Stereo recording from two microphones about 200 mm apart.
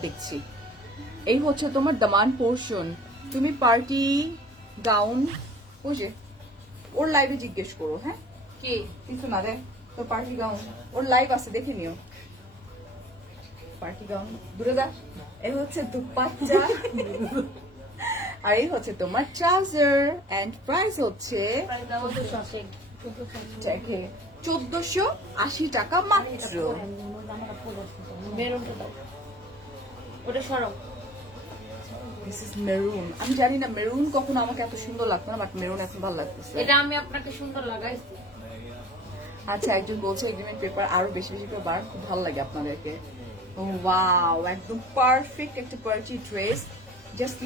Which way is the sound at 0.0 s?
20° right (ahead or behind).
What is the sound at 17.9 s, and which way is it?
A woman's voice, 15° right (ahead or behind).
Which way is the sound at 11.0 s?
15° right (ahead or behind).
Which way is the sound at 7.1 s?
15° right (ahead or behind).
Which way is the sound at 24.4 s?
15° right (ahead or behind).